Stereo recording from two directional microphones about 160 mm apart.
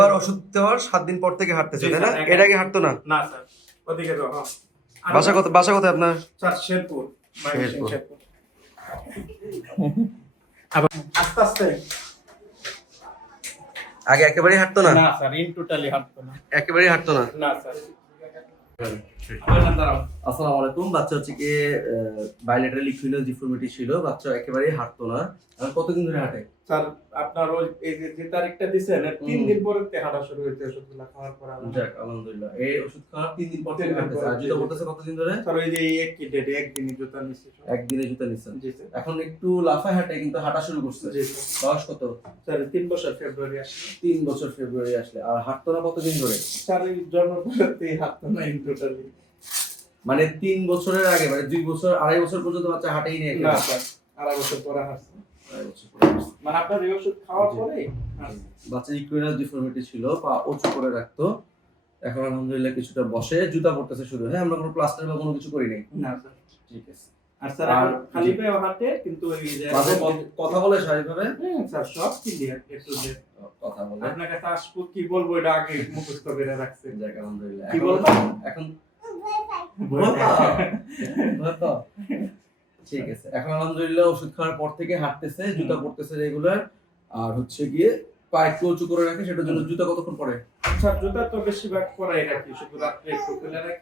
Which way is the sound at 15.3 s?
Centre (ahead or behind).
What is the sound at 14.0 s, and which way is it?
A man's voice, 20° right (ahead or behind).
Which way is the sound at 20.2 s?
5° right (ahead or behind).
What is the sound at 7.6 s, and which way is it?
Speech, centre (ahead or behind).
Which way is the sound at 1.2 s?
15° right (ahead or behind).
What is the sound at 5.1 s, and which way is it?
Speech, 5° right (ahead or behind).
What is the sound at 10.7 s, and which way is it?
Speech, 5° left (ahead or behind).